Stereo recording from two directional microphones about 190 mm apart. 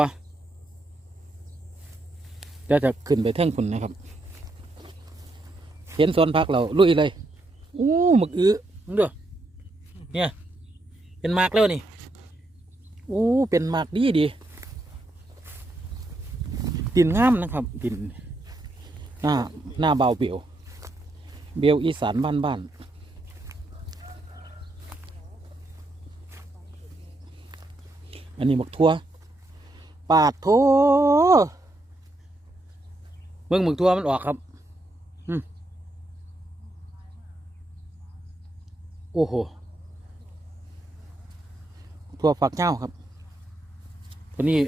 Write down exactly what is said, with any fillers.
เดี๋ยวจะขึ้นไปเทิงฝุ่นนะครับเห็นสวนพักเราลุยเลยอู้หมึกอื้อมึงดูเนี่ยเป็นหมากแล้วนี่อู้เป็นหมากดีดีดินงามนะครับดินหน้าหน้าเบาเบี่ยวเบี่ยวอีสานบ้านบ้านอันนี้หมกทั่วปาดโถเมื่อหมึกทั่วมันออกครับโอ้โหทั่วฝักเจ้าครับตัวนี้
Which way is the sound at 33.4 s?
Centre (ahead or behind).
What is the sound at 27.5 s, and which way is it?
Walk, 25° right (ahead or behind).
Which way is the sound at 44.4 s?
5° right (ahead or behind).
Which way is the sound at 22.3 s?
25° right (ahead or behind).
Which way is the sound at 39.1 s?
Centre (ahead or behind).